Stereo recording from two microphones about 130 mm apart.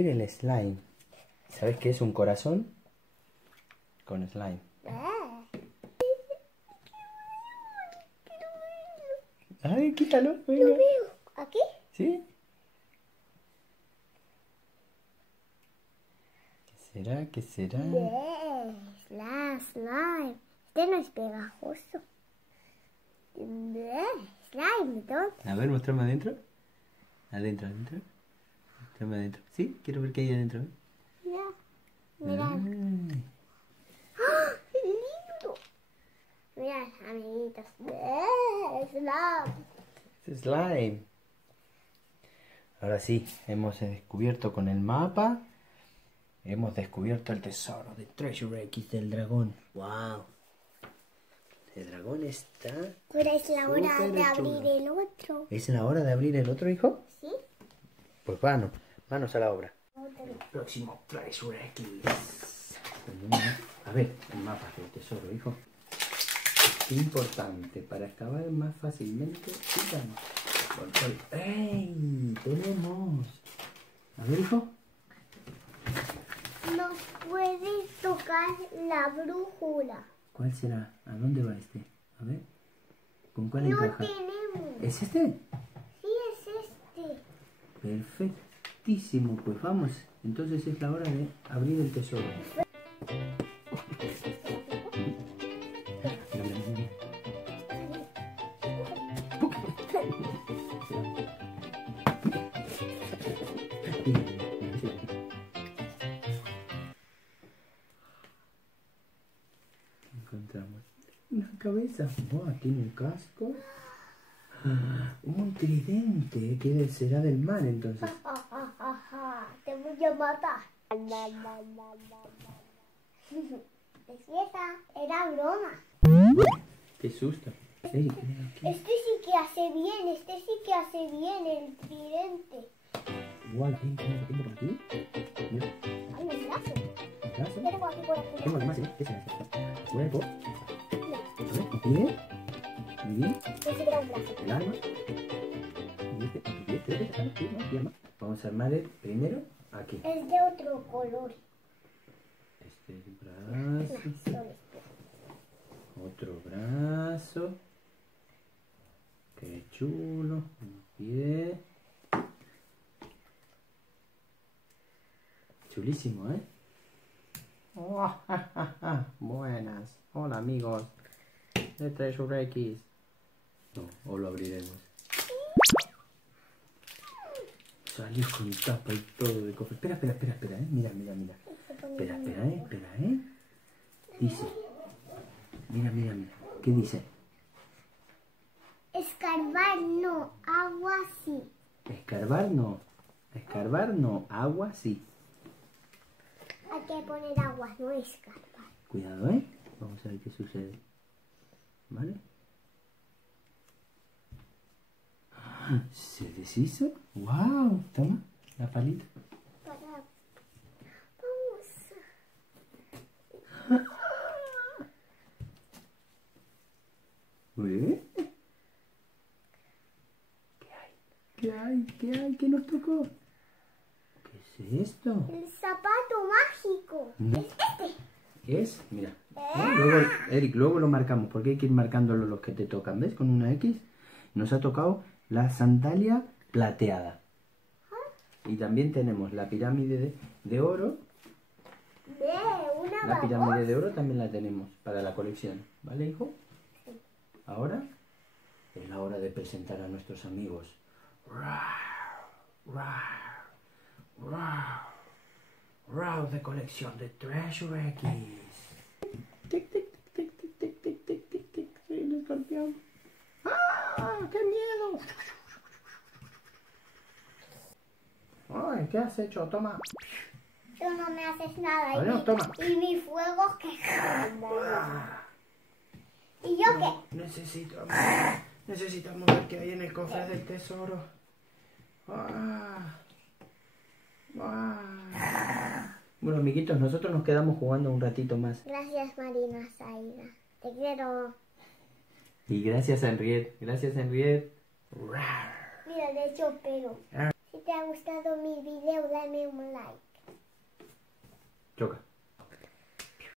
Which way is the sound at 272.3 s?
Centre (ahead or behind).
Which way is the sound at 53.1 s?
75° right (ahead or behind).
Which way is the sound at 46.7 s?
5° left (ahead or behind).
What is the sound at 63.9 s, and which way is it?
Speech, centre (ahead or behind).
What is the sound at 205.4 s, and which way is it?
Speech, 20° left (ahead or behind).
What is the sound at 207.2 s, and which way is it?
Speech, 50° left (ahead or behind).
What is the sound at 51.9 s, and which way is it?
Speech, centre (ahead or behind).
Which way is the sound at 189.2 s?
5° right (ahead or behind).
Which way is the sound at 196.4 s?
10° right (ahead or behind).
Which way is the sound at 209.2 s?
10° right (ahead or behind).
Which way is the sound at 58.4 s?
10° left (ahead or behind).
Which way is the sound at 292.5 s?
20° left (ahead or behind).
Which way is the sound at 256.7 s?
10° left (ahead or behind).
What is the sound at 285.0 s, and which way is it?
Dog, 15° right (ahead or behind).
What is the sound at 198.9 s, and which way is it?
Speech, 25° left (ahead or behind).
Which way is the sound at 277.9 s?
15° right (ahead or behind).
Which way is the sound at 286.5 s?
15° left (ahead or behind).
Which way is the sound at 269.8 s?
Centre (ahead or behind).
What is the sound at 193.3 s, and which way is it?
Speech, 10° left (ahead or behind).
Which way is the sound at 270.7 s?
10° right (ahead or behind).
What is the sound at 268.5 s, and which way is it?
Speech, 15° left (ahead or behind).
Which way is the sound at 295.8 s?
15° right (ahead or behind).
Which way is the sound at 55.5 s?
Centre (ahead or behind).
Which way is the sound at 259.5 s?
25° left (ahead or behind).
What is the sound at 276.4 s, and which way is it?
A child's voice, 15° right (ahead or behind).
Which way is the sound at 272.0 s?
10° left (ahead or behind).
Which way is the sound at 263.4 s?
25° left (ahead or behind).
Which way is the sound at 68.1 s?
15° left (ahead or behind).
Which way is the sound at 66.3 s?
5° left (ahead or behind).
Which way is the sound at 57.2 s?
5° right (ahead or behind).